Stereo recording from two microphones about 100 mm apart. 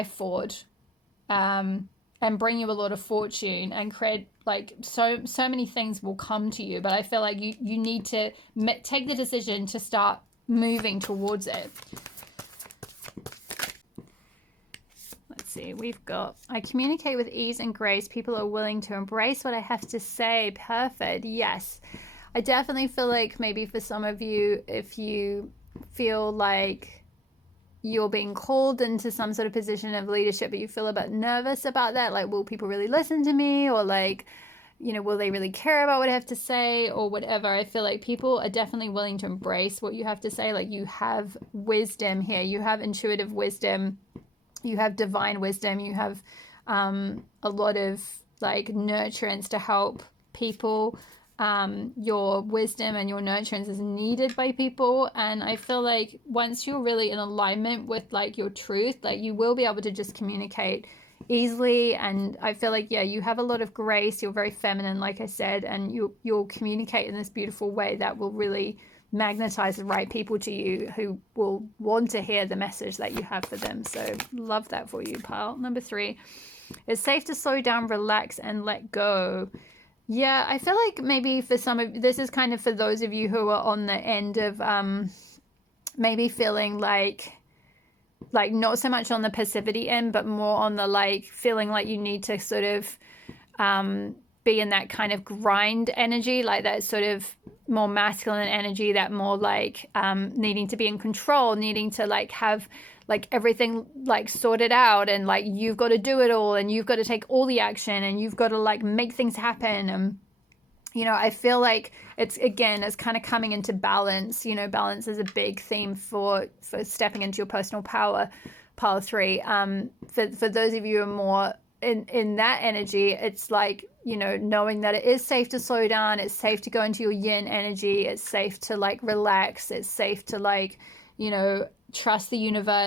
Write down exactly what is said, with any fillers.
forward um, and bring you a lot of fortune and create, like, so so many things will come to you. But I feel like you, you need to take the decision to start moving towards it. Let's see, we've got, I communicate with ease and grace. People are willing to embrace what I have to say. Perfect. Yes. I definitely feel like maybe for some of you, if you feel like you're being called into some sort of position of leadership, but you feel a bit nervous about that, like, will people really listen to me? Or like, you know, will they really care about what I have to say or whatever? I feel like people are definitely willing to embrace what you have to say. Like, you have wisdom here. You have intuitive wisdom. You have divine wisdom. You have um, a lot of like nurturance to help people. Um, your wisdom and your nurturance is needed by people. And I feel like once you're really in alignment with like your truth, like you will be able to just communicate easily. And I feel like, yeah, you have a lot of grace. You're very feminine, like I said, and you, you'll communicate in this beautiful way that will really magnetize the right people to you who will want to hear the message that you have for them. So love that for you, pal. Number three, it's safe to slow down, relax, and let go. Yeah, I feel like maybe for some of, this is kind of for those of you who are on the end of um, maybe feeling like, like not so much on the passivity end, but more on the like feeling like you need to sort of um, be in that kind of grind energy, like that sort of more masculine energy, that more like um, needing to be in control, needing to like have like everything like sorted out, and like you've got to do it all, and you've got to take all the action, and you've got to like make things happen. And you know, I feel like it's, again, it's kind of coming into balance. You know, balance is a big theme for for stepping into your personal power, pile three. Um, for for those of you who are more in in that energy, it's like, you know, knowing that it is safe to slow down, it's safe to go into your yin energy, it's safe to like relax, it's safe to like, you know, trust the universe.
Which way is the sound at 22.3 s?
35° left (ahead or behind).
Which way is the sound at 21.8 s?
30° left (ahead or behind).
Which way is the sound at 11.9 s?
35° left (ahead or behind).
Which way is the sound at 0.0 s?
60° left (ahead or behind).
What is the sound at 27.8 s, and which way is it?
A woman's voice, 30° left (ahead or behind).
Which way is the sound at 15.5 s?
15° left (ahead or behind).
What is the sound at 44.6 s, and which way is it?
A woman's voice, 35° left (ahead or behind).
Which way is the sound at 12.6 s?
30° left (ahead or behind).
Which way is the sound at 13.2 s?
30° left (ahead or behind).